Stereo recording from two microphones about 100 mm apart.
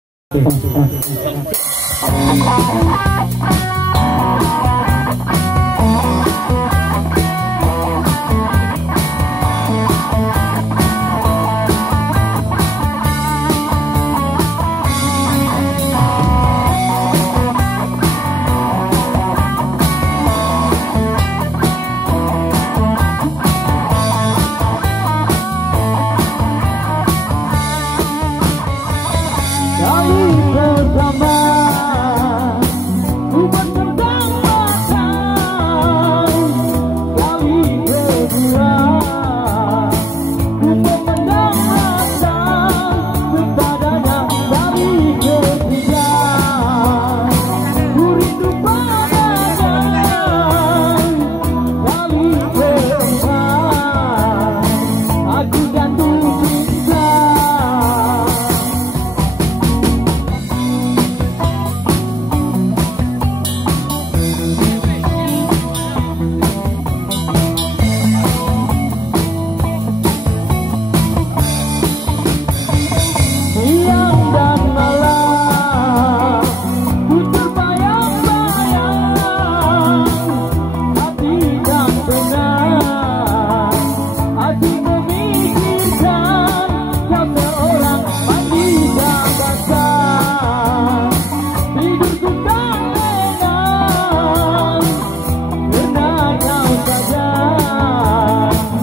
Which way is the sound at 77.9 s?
30° left (ahead or behind).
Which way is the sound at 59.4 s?
35° right (ahead or behind).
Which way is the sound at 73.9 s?
40° left (ahead or behind).